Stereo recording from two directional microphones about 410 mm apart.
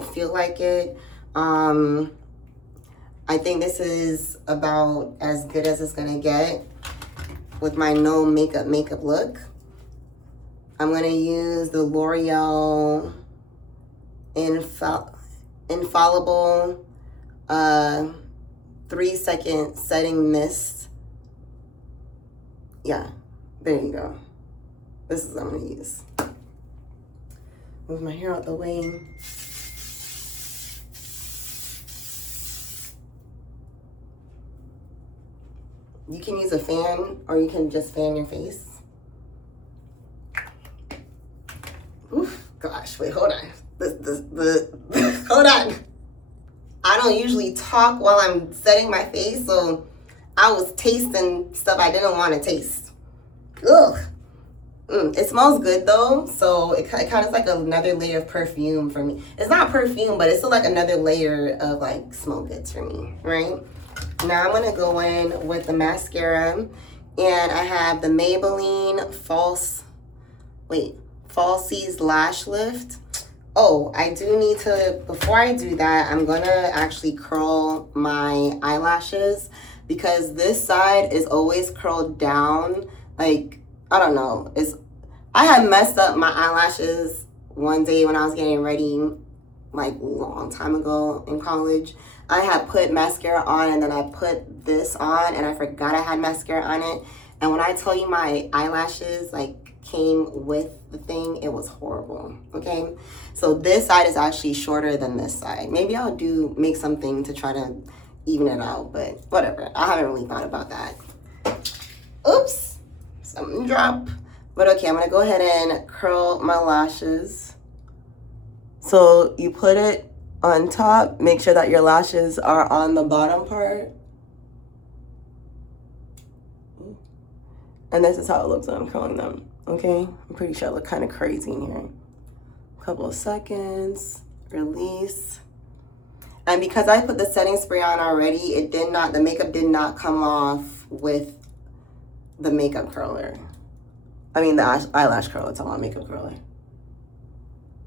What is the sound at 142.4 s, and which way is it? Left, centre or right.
A woman's voice, centre.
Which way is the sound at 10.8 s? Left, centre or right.
Centre.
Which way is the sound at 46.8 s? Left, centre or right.
Centre.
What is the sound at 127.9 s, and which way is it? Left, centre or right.
A woman's voice, centre.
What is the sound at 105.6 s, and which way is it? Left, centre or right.
Speech, centre.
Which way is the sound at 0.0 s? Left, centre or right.
Centre.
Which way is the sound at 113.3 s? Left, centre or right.
Centre.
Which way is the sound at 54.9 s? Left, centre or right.
Centre.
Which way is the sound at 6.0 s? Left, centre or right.
Centre.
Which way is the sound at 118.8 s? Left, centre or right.
Centre.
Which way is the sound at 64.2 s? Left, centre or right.
Centre.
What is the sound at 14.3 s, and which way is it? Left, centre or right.
Speech, centre.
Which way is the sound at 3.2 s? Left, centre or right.
Centre.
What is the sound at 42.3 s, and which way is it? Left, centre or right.
A woman's voice, centre.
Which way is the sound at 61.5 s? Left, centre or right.
Centre.